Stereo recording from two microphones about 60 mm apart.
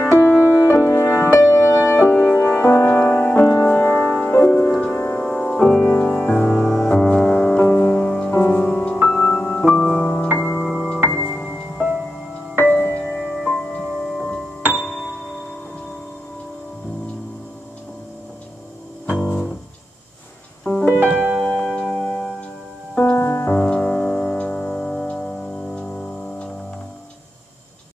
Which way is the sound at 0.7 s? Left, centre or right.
Left.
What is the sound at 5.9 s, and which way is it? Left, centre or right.
Music, left.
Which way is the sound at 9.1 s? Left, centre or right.
Centre.